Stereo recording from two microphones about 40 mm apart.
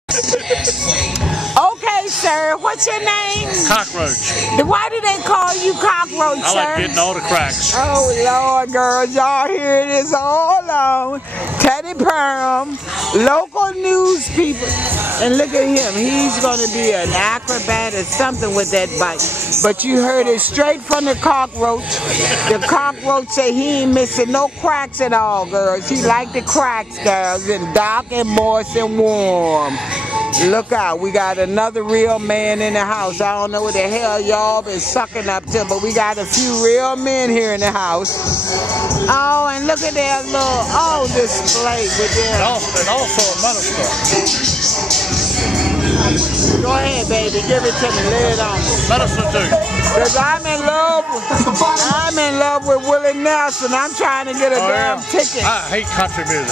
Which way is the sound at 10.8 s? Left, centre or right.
Left.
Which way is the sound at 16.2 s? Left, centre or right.
Right.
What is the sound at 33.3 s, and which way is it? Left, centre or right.
Speech, left.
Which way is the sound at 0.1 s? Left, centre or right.
Centre.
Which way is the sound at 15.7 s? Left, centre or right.
Right.